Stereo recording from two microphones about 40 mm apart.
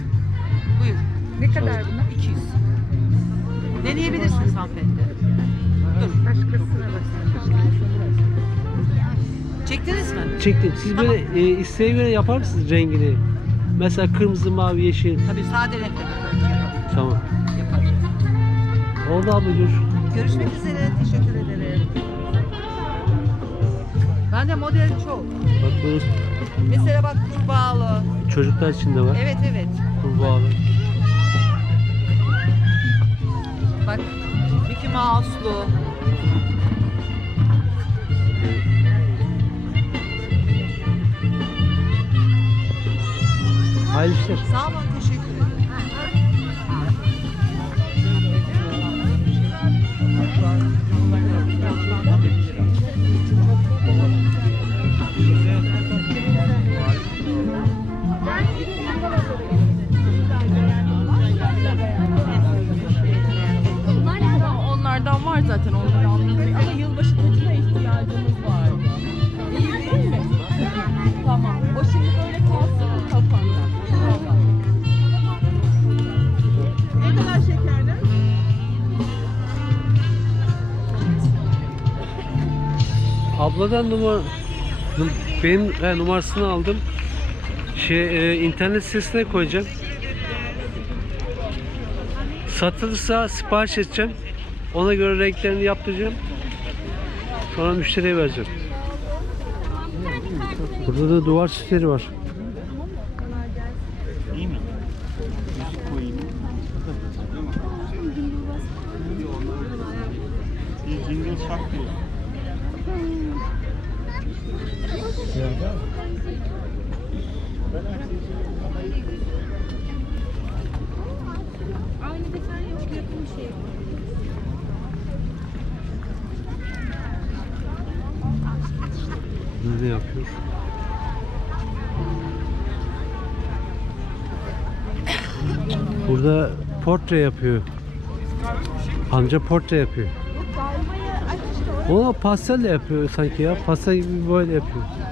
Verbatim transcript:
Buyur. Ne kadar bunlar? iki yüz. Deneyebilirsiniz hanımefendi. Dur. Başkasına basın. Çektiniz mi? Çektim. Siz tamam. Böyle e, isteğe göre yapar mısınız rengini? Mesela kırmızı, mavi, yeşil. Tabii sade renkte yapalım. Tamam. Yaparım. Oldu abi, dur. Görüşmek üzere. Teşekkür ederim. Ben de model çok. Bak bu. Mesela bak kurbağalı. Çocuklar için de var. Evet evet. Kurbağalı. Bak Mickey Mouse'lu. Hayırlı işler. Sağ olun, teşekkür ederim. Onlardan var zaten, onları aldık ama yılbaşı tacına ihtiyacımız var. İyi değil mi? Tamam. O şimdi böyle kalsın kafanda. Ne kadar şekerler? Abladan numara benim he, numarasını aldım. Şey e, internet sitesine koyacağım. Satılırsa sipariş edeceğim. Ona göre renklerini yaptıracağım. Sonra müşteriye vereceğim. Burada da duvar süsleri var. İyi mi? Cingil şak diyor. Aynı detay yok, yakın bir şey. Ne yapıyor? Burada portre yapıyor. Amca portre yapıyor. Ona pastel yapıyor sanki ya. Pastel gibi böyle yapıyor.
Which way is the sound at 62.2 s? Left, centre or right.
Right.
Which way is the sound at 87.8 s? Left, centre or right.
Right.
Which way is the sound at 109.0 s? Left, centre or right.
Centre.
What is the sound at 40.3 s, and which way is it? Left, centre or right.
Music, right.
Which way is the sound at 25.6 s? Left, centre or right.
Right.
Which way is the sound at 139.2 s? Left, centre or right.
Right.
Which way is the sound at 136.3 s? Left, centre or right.
Right.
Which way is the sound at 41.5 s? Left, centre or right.
Right.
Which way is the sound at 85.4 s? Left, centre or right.
Right.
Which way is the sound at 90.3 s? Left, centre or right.
Right.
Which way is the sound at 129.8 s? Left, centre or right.
Right.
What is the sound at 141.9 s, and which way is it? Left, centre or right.
Speech, right.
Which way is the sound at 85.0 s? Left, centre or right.
Right.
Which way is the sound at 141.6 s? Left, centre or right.
Right.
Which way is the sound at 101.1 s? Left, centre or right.
Right.